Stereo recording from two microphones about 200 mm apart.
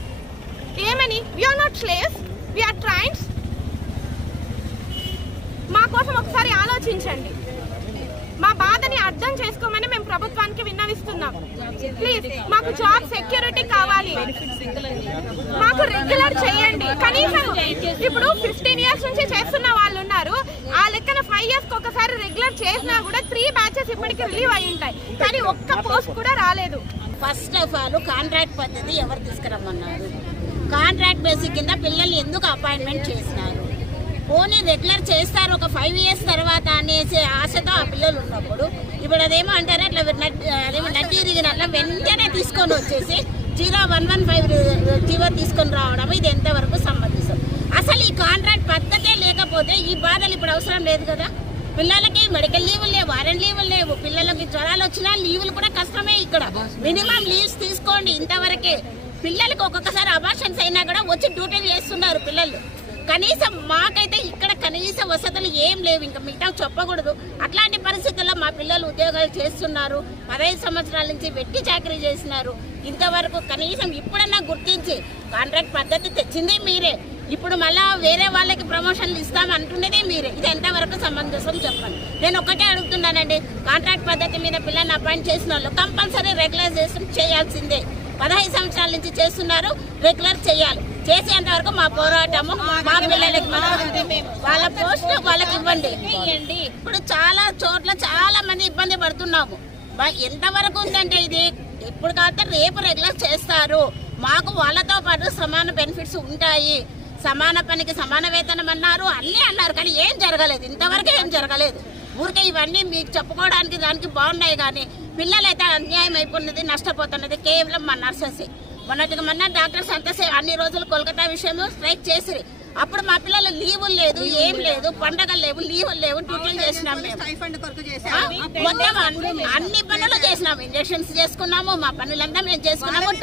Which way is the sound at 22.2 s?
5° right (ahead or behind).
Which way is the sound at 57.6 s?
5° right (ahead or behind).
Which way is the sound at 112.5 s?
5° right (ahead or behind).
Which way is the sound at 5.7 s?
5° right (ahead or behind).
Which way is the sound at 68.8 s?
5° right (ahead or behind).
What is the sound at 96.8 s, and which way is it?
Speech, 10° right (ahead or behind).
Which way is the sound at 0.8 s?
Centre (ahead or behind).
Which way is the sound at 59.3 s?
Centre (ahead or behind).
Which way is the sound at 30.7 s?
5° right (ahead or behind).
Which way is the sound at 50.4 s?
5° right (ahead or behind).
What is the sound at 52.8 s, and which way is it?
Speech, centre (ahead or behind).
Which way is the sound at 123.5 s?
30° right (ahead or behind).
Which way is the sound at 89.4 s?
Centre (ahead or behind).